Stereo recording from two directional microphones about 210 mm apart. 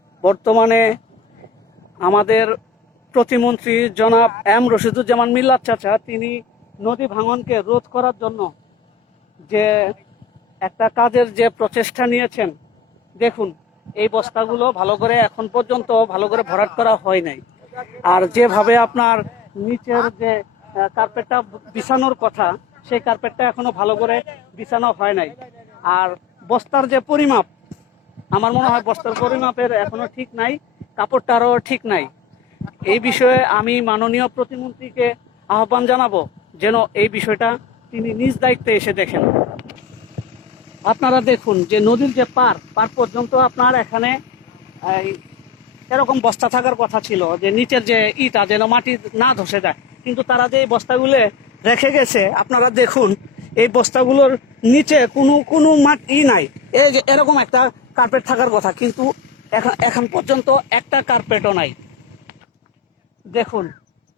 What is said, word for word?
বর্তমানে আমাদের প্রতিমন্ত্রী জনাব এম রশিদুজ্জামান মিল্লাত চাচা তিনি নদী ভাঙনকে রোধ করার জন্য যে একটা কাজের যে প্রচেষ্টা নিয়েছেন, দেখুন এই বস্তাগুলো ভালো করে এখন পর্যন্ত ভালো করে ভরাট করা হয় নাই। আর যেভাবে আপনার নিচের যে কার্পেটটা বিছানোর কথা সেই কার্পেটটা এখনো ভালো করে বিছানো হয় নাই। আর বস্তার যে পরিমাপ, আমার মনে হয় বস্তার পরিমাপের এখনো ঠিক নাই, কাপড়টারও ঠিক নাই। এই বিষয়ে আমি মাননীয় প্রতিমন্ত্রীকে আহ্বান জানাবো যেন এই বিষয়টা তিনি নিজ দায়িত্বে এসে দেখেন। আপনারা দেখুন যে নদীর যে পার পার পর্যন্ত আপনার এখানে এরকম বস্তা থাকার কথা ছিল, যে নিচের যে ইটা যেন মাটি না ধসে যায়, কিন্তু তারা যে এই বস্তাগুলো রেখে গেছে আপনারা দেখুন এই বস্তাগুলোর নিচে কোনো কোনো মাটি নাই। এই যে এরকম একটা কার্পেট থাকার কথা, কিন্তু এখন এখন পর্যন্ত একটা কার্পেটও নাই। দেখুন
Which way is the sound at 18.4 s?
10° right (ahead or behind).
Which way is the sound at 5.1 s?
10° left (ahead or behind).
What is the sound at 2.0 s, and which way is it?
Speech, 10° left (ahead or behind).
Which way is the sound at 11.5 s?
15° left (ahead or behind).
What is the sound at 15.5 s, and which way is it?
A man's voice, 30° left (ahead or behind).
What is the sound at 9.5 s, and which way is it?
Speech, 10° left (ahead or behind).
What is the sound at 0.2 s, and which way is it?
Speech, 15° left (ahead or behind).